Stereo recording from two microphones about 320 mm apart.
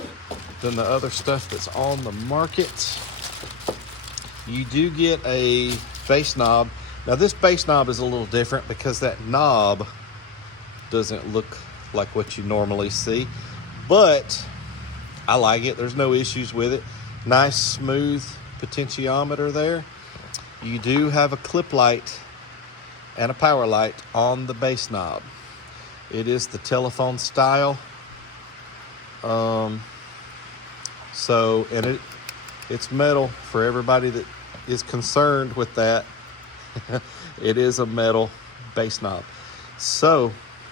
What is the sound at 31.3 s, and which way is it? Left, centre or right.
Speech, centre.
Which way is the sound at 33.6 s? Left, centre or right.
Centre.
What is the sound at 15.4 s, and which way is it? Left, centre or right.
Speech, centre.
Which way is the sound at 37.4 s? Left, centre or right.
Centre.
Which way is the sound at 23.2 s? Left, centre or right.
Centre.